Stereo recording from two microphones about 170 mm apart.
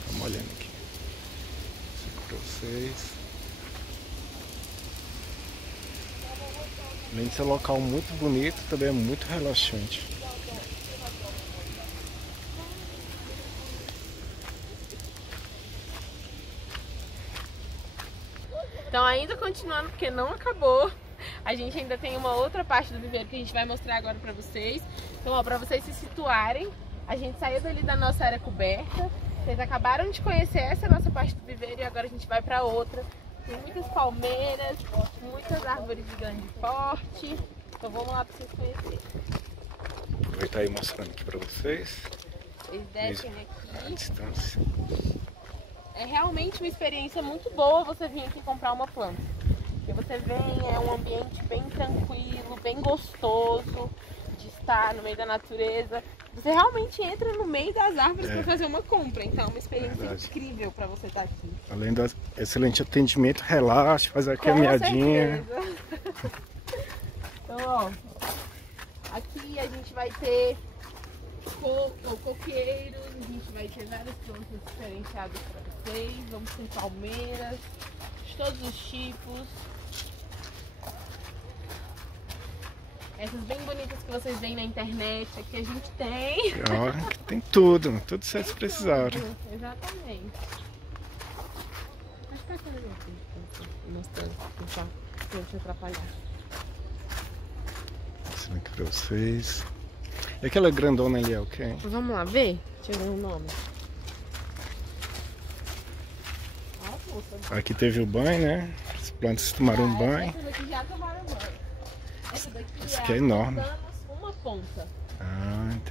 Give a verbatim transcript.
Vamos olhando aqui. Cinco para vocês. Além de ser um local muito bonito, também é muito relaxante. Então, ainda continuando, porque não acabou, a gente ainda tem uma outra parte do viveiro que a gente vai mostrar agora pra vocês. Então, ó, pra vocês se situarem, a gente saiu dali da nossa área coberta, vocês acabaram de conhecer essa nossa parte do viveiro e agora a gente vai pra outra. Tem muitas palmeiras, muitas árvores de grande porte, então vamos lá pra vocês conhecerem. Vou estar aí mostrando aqui pra vocês. Vocês descem aqui. A distância. É realmente uma experiência muito boa você vir aqui comprar uma planta. Porque você vem, é um ambiente bem tranquilo, bem gostoso de estar no meio da natureza. Você realmente entra no meio das árvores é. para fazer uma compra. Então é uma experiência Verdade. incrível para você estar aqui. Além do excelente atendimento, relaxa, faz a caminhadinha. Então, ó, aqui a gente vai ter co coqueiros, a gente vai ter várias plantas diferenciadas para vocês. Vamos ter palmeiras de todos os tipos. Essas bem bonitas que vocês veem na internet, aqui a gente tem. Ó, aqui tem tudo, tudo que vocês precisarem. Exatamente. Acho que tá aqui, mostrando, pessoal, pra não te atrapalhar. Mostrando aqui pra vocês. E aquela grandona ali é o quê? Vamos lá ver? Deixa eu ver o nome. Aqui teve o banho, né? As plantas tomaram um banho. Essas aqui já tomaram banho. Essa daqui Essa aqui é, é enorme. Uma ponta. Ah,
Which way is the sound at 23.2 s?
45° left (ahead or behind).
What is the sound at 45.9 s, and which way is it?
Speech, 65° left (ahead or behind).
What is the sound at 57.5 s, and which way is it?
A woman's voice, 40° left (ahead or behind).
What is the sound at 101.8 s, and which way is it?
Speech, 20° left (ahead or behind).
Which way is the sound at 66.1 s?
5° left (ahead or behind).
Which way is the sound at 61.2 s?
35° left (ahead or behind).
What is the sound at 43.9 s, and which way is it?
Speech, 5° left (ahead or behind).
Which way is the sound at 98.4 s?
20° left (ahead or behind).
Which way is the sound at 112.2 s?
5° right (ahead or behind).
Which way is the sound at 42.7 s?
60° left (ahead or behind).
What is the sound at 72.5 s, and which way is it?
Speech, 80° right.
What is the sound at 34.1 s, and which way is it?
Speech, 35° left (ahead or behind).